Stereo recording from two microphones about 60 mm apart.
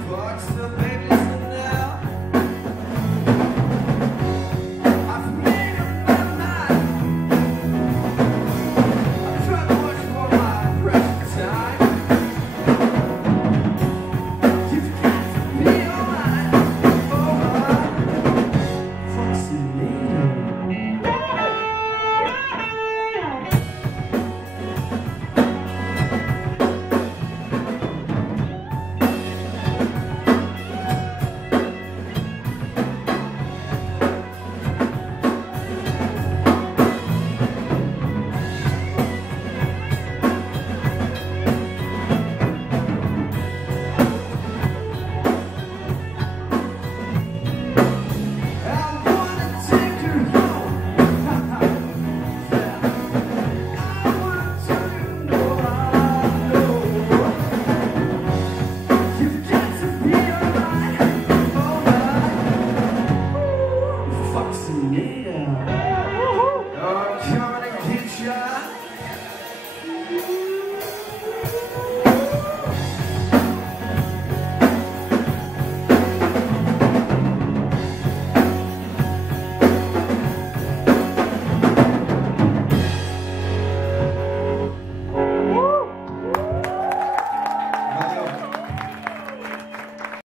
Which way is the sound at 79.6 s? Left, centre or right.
Centre.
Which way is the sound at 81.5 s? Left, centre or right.
Centre.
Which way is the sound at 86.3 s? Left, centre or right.
Left.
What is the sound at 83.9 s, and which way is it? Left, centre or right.
Music, centre.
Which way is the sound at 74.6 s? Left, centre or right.
Centre.